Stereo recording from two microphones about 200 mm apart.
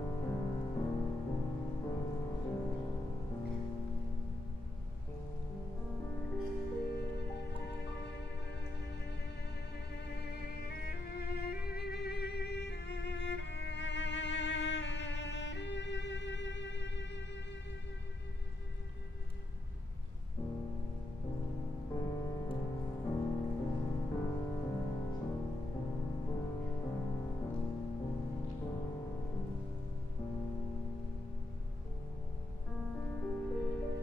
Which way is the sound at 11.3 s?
50° left (ahead or behind).